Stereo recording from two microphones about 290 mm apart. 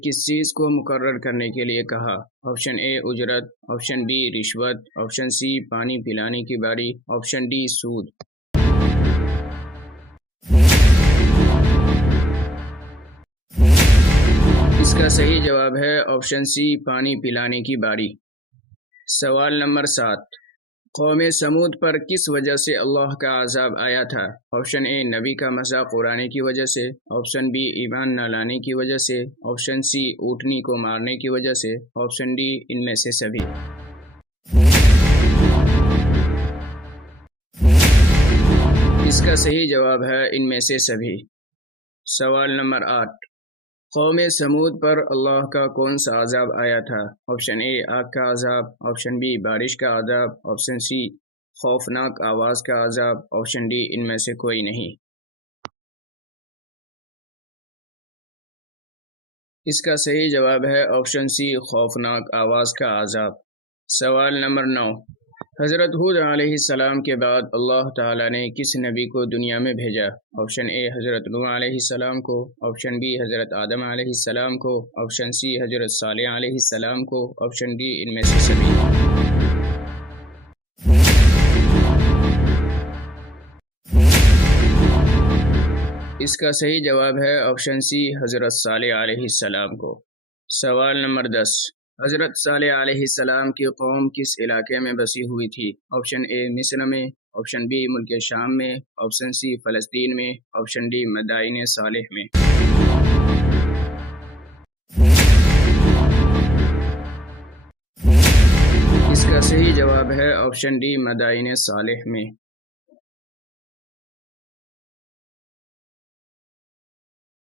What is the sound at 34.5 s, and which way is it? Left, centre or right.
Music, centre.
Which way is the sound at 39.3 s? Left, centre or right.
Left.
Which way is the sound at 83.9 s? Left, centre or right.
Centre.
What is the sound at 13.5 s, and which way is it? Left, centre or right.
Music, centre.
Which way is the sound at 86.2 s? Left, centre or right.
Left.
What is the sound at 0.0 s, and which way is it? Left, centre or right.
Speech, left.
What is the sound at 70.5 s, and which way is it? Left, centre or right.
Speech, left.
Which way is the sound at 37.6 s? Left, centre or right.
Centre.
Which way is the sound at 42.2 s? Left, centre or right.
Left.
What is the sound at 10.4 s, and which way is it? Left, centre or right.
Music, centre.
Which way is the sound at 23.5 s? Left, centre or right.
Left.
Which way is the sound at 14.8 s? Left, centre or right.
Left.